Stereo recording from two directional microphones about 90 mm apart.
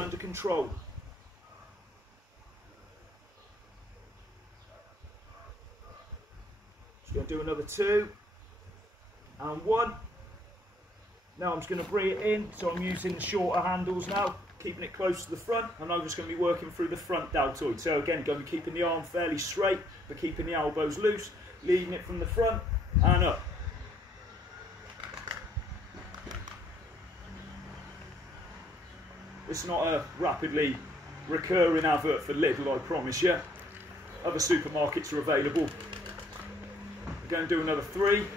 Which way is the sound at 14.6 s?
35° right (ahead or behind).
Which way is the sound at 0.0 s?
30° right (ahead or behind).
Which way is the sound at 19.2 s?
35° right (ahead or behind).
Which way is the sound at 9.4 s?
25° right (ahead or behind).